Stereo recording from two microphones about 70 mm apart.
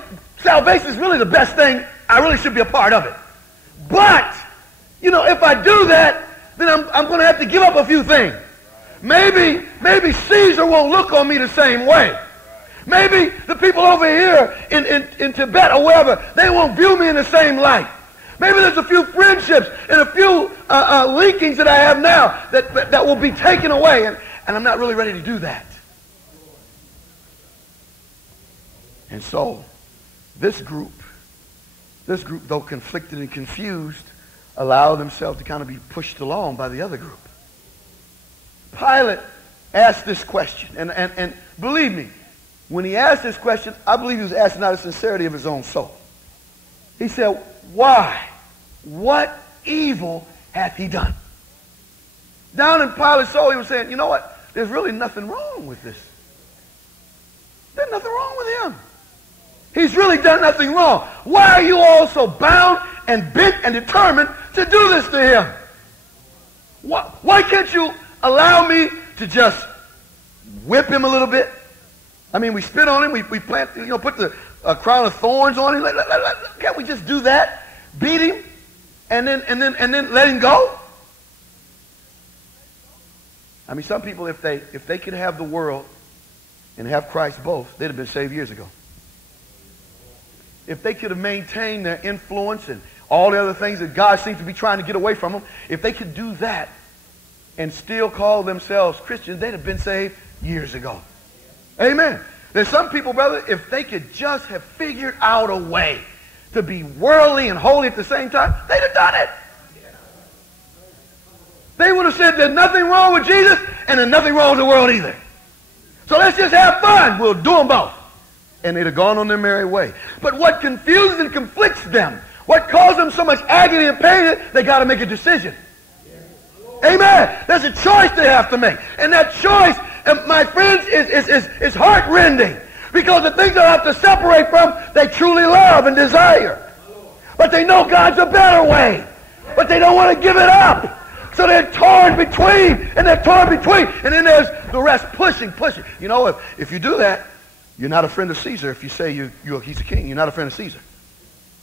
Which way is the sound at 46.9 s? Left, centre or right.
Left.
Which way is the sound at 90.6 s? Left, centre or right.
Left.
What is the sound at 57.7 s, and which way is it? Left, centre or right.
Speech, left.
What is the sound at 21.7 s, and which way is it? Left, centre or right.
A man's voice, left.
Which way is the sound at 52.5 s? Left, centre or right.
Left.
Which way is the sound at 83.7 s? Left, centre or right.
Left.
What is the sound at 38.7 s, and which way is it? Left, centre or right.
A man's voice, left.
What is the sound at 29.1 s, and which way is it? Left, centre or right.
A man's voice, left.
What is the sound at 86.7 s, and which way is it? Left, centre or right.
A man's voice, left.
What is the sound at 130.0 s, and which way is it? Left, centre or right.
A man's voice, left.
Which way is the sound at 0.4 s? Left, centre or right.
Left.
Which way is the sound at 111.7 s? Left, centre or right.
Left.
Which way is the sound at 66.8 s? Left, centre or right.
Left.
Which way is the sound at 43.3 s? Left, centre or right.
Left.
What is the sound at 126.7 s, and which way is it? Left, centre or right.
A man's voice, left.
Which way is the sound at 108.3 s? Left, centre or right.
Left.